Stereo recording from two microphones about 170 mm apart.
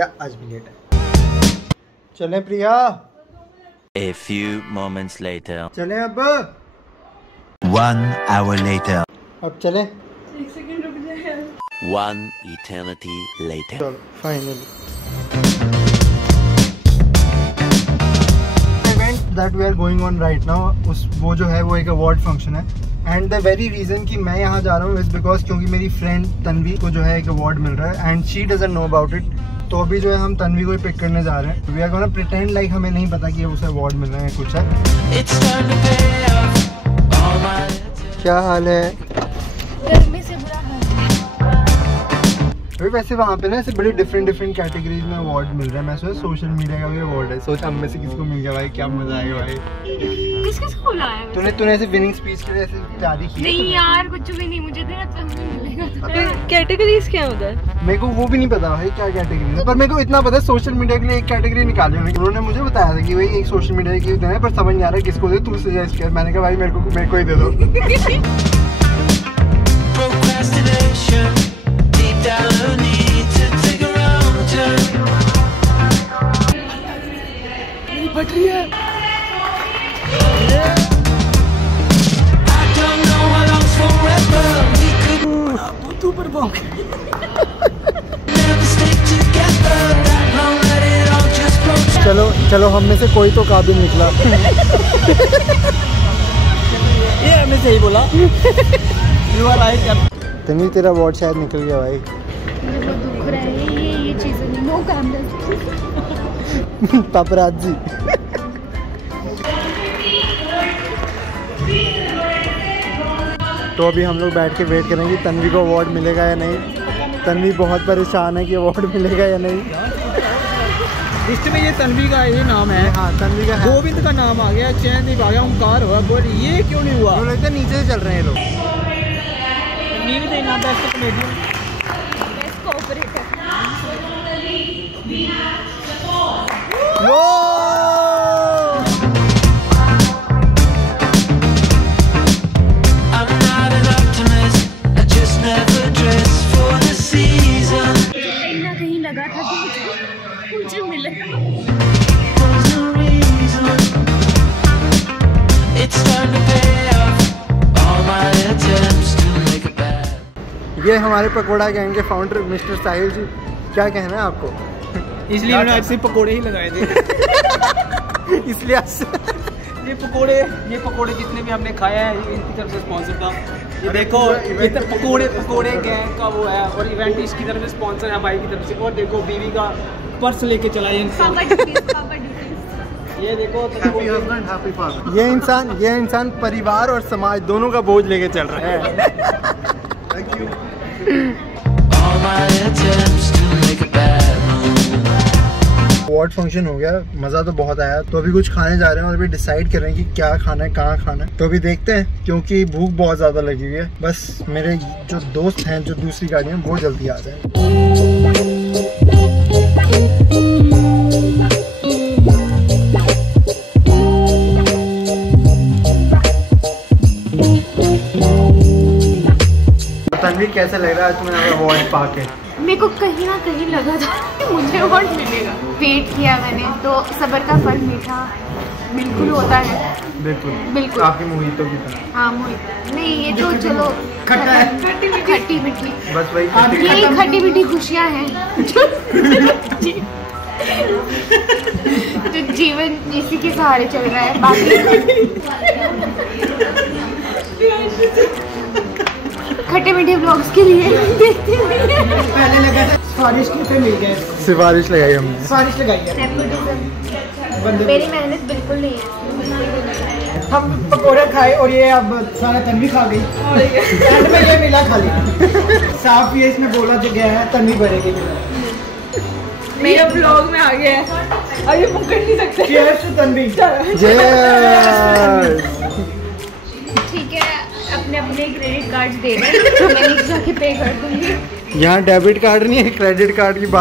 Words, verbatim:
आज भी लेट है। चले प्रिया। A few moments later. चले अब। One hour later. अब चले। एक सेकंड रुक जा यार। One eternity later. चलो finally. Event that we are going on right now, उस वो जो है वो एक अवार्ड फंक्शन है। एंड द वेरी रीज़न कि मैं यहाँ जा रहा हूँ इज़ बिकॉज क्योंकि मेरी फ्रेंड तन्वी को जो है एक अवार्ड मिल रहा है and she doesn't know about it. तो अभी जो है हम तन्वी को ही पिक करने जा रहे हैं। We are gonna pretend like हमें नहीं पता कि उसे अवार्ड मिल रहा है कुछ है। क्या हाल है? गर्मी से बुरा हाल है। अभी वैसे वहाँ पे ना ऐसे बड़ी डिफरेंट डिफरेंट कैटेगरीज में अवार्ड मिल रहा है। मैं सोचा सोशल मीडिया का भी अवार्ड है। सोचा हम में से किसी को मिल गया भाई, क्या मजा आएगा भाई। किस किस को लाया? तूने तूने ऐसे विनिंग स्पीच के लिए ऐसे तैयारी की? नहीं यार कुछ भी नहीं, मुझे देना तो मिलेगा। अबे कैटेगरीज क्या उधर? मेरे को वो भी नहीं पता भाई क्या कैटेगरी है, पर मेरे को इतना पता है सोशल मीडिया के लिए एक कैटेगरी निकाली है। उन्होंने मुझे बताया था कि भाई एक सोशल मीडिया की देना है, पर समझ नहीं आ रहा किसको दे, तू सजेस्ट कर। मैंने कहा भाई मेरे को मेरे को ही दे दो। बट रही है तू पर बॉक चलो चलो हम में से कोई तो काबिल निकला। ये हमें सही बोला। You are right. तन्वी तेरा अवार्ड शायद निकल गया भाई। मुझे बहुत दुख रहा है ये ये चीजें। No camera पापराजी। तो अभी हम लोग बैठ के वेट करेंगे तन्वी को अवार्ड मिलेगा या नहीं। तन्वी बहुत परेशान है कि अवार्ड मिलेगा या नहीं। लिस्ट में ये तन्वी का ये नाम है। हाँ तन्वी का है। गोविंद का नाम आ गया, चैनदीप आ गया, ओमकार हुआ, बोल ये क्यों नहीं हुआ? लगता है नीचे से चल रहे हैं ये लोग। नीवी देना बेस्ट कॉमेडियन, बेस्ट कोऑपरेटर। ये हमारे पकोड़ा गैंग के फाउंडर मिस्टर साहिल जी, क्या कहना है आपको? इसलिए उन्होंने आज से पकोड़े ही लगाए थे। इसलिए ये पकोड़े ये पकोड़े जितने भी हमने खाया है इनकी तरफ से स्पॉन्सर था। ये देखो ये तो पकोड़े पकोड़े गैंग का वो है और इवेंट इसकी तरफ से स्पॉन्सर है भाई की तरफ से। और देखो बीवी का पर्स लेके चला ये ये देखो ये इंसान ये इंसान परिवार और समाज दोनों का बोझ लेके चल रहा है। Thank you. All my attempts to make a bad move. Award function हो गया, मज़ा तो बहुत आया। तो अभी कुछ खाने जा रहे हैं और अभी डिसाइड कर रहे हैं कि क्या खाना है, कहाँ खाना है। तो अभी देखते हैं क्योंकि भूख बहुत ज़्यादा लगी हुई है। बस मेरे जो दोस्त हैं जो दूसरी गाड़ी में वो जल्दी आ जाए। तन्वी कैसा लग रहा है तुम्हें अवार्ड पाके? मेरे को कहीं ना कहीं लगा था कि मुझे अवार्ड मिलेगा। वेट किया मैंने तो सब्र का फल मीठा बिल्कुल होता है। बिल्कुल बिल्कुल आपकी मोहितो की तरह। हाँ मोहितो नहीं ये तो चलो खट्टा है, खट्टी मीठी खट्टी मीठी बस वही यही खट्टी मीठी खुशियाँ हैं जो जीवन इसी के सहारे चल रहा है। बाकी खट्टे मीठे ब्लॉग्स के लिए देखते पहले लगा था सिफारिश के मिल गए। सिफारिश लगाई हमने सिफारिश लगाई है। मेरी मेहनत बिल्कुल नहीं है। हम पकोड़े खाए और ये अब सारा तन्वी खा गई। एंड में ये मिला खाली साफ ये इसमें बोला जो गया है तन्वी भरेगी। मेरा ब्लॉग में आ गया है अब ये पकड़ नहीं सकते। Cheers to Tanvi. ठीक है अपने अपने क्रेडिट कार्ड दे रहे हैं, मैं जाके पे कर दूंगी। यहाँ डेबिट कार्ड नहीं है क्रेडिट कार्ड की बात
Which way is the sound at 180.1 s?
30° right (ahead or behind).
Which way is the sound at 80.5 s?
Centre (ahead or behind).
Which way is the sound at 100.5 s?
20° right (ahead or behind).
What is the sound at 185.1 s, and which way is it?
Speech, 20° right (ahead or behind).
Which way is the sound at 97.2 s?
50° left (ahead or behind).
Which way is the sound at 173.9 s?
45° right (ahead or behind).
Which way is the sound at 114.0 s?
20° right (ahead or behind).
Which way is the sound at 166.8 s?
5° right (ahead or behind).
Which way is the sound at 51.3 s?
90° left.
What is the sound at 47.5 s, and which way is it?
Speech, centre (ahead or behind).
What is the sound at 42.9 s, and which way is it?
Speech, 10° left (ahead or behind).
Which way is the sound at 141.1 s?
Centre (ahead or behind).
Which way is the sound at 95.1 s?
25° left (ahead or behind).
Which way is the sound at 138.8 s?
Centre (ahead or behind).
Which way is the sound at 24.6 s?
20° left (ahead or behind).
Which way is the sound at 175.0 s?
10° left (ahead or behind).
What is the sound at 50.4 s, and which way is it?
Speech, centre (ahead or behind).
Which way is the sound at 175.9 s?
25° right (ahead or behind).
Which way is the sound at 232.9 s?
Centre (ahead or behind).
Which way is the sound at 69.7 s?
Centre (ahead or behind).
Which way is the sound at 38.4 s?
Centre (ahead or behind).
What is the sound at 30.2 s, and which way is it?
Speech, 20° left (ahead or behind).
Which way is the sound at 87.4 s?
25° left (ahead or behind).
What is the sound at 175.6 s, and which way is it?
Speech, 5° right (ahead or behind).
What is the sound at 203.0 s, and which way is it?
Speech, centre (ahead or behind).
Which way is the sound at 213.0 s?
30° right (ahead or behind).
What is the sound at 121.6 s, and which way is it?
Speech, 80° left.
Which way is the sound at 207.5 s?
35° right (ahead or behind).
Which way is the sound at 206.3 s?
30° right (ahead or behind).